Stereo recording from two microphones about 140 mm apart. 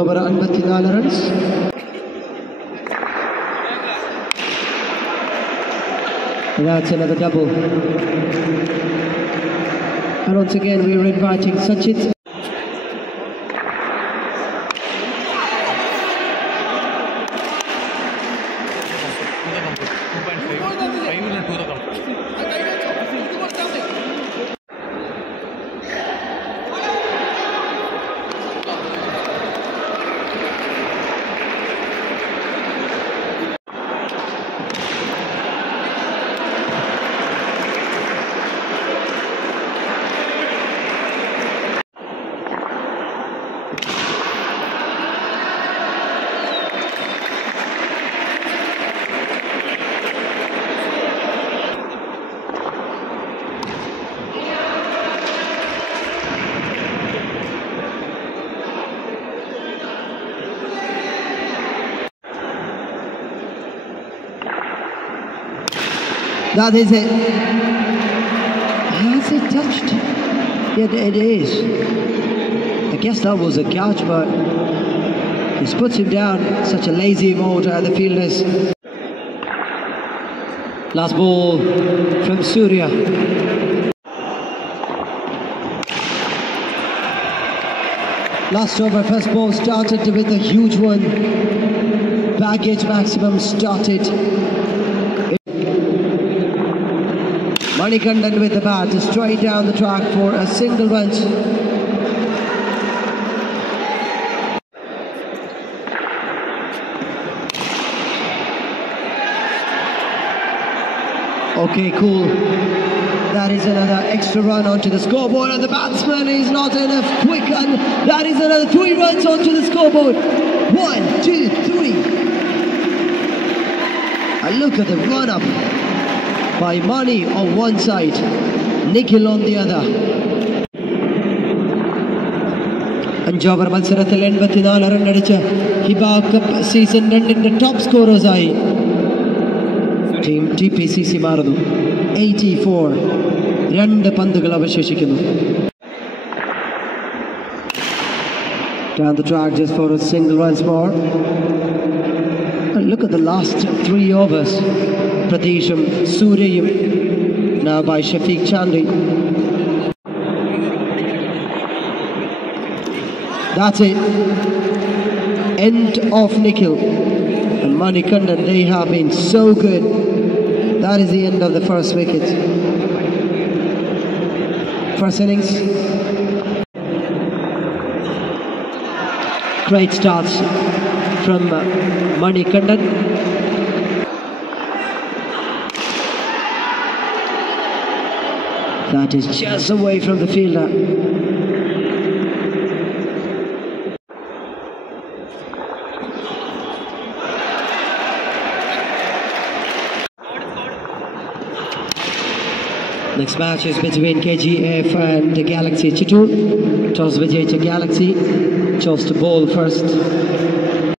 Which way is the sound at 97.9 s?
25° left (ahead or behind).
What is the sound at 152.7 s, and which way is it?
Speech, 30° left (ahead or behind).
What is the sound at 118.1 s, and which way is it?
A man's voice, 40° left (ahead or behind).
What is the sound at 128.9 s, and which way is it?
A man's voice, 30° left (ahead or behind).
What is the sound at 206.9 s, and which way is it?
A man's voice, 40° left (ahead or behind).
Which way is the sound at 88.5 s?
30° left (ahead or behind).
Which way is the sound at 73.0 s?
35° left (ahead or behind).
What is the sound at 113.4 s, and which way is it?
A man's voice, 15° left (ahead or behind).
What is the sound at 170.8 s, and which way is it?
A man's voice, 30° left (ahead or behind).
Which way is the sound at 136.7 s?
65° left (ahead or behind).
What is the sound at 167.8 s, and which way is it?
A man's voice, 45° left (ahead or behind).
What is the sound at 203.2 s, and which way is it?
A man's voice, 50° left (ahead or behind).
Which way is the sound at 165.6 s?
40° left (ahead or behind).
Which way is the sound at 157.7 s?
35° left (ahead or behind).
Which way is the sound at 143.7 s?
35° left (ahead or behind).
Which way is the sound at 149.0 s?
15° right (ahead or behind).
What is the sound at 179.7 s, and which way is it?
A man's voice, 40° left (ahead or behind).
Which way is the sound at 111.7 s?
30° left (ahead or behind).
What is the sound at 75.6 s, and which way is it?
A man's voice, 35° left (ahead or behind).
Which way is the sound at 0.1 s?
30° left (ahead or behind).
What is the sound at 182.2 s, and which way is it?
A man's voice, 40° left (ahead or behind).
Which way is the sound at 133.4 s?
30° left (ahead or behind).